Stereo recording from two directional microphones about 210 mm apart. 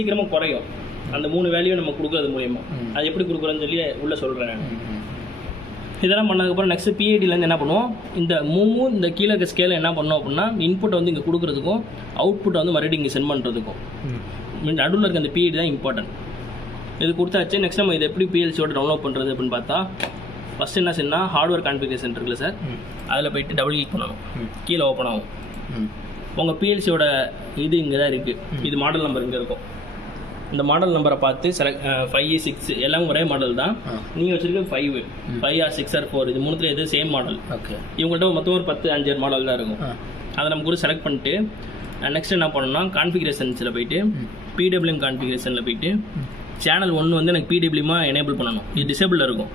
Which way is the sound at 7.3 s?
20° right (ahead or behind).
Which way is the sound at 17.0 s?
20° right (ahead or behind).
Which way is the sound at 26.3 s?
30° right (ahead or behind).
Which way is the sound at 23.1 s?
25° right (ahead or behind).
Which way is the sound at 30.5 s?
60° right (ahead or behind).